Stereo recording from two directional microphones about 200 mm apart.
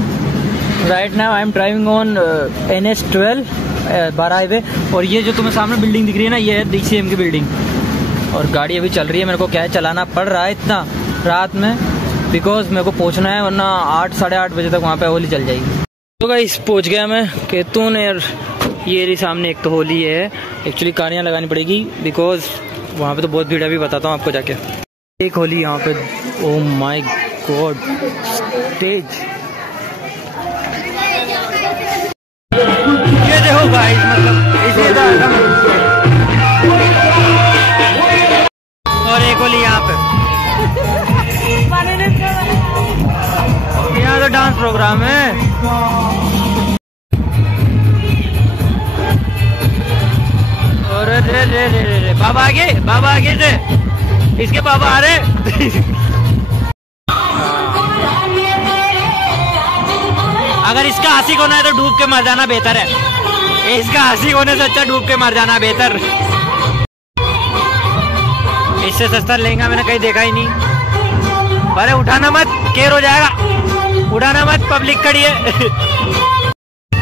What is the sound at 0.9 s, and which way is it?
Speech, 5° left (ahead or behind).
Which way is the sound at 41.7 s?
10° left (ahead or behind).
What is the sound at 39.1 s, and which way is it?
Speech, 5° right (ahead or behind).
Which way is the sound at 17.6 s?
15° right (ahead or behind).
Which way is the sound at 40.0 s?
25° right (ahead or behind).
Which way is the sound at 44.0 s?
5° right (ahead or behind).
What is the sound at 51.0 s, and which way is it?
Speech, centre (ahead or behind).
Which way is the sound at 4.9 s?
Centre (ahead or behind).